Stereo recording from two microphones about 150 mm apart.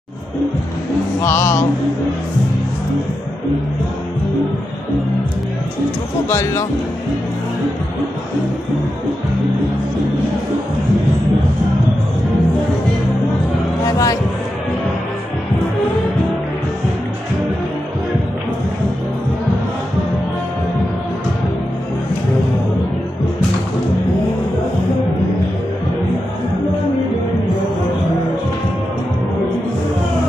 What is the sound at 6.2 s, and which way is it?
Speech, 15° left (ahead or behind).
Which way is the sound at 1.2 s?
15° left (ahead or behind).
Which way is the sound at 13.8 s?
25° left (ahead or behind).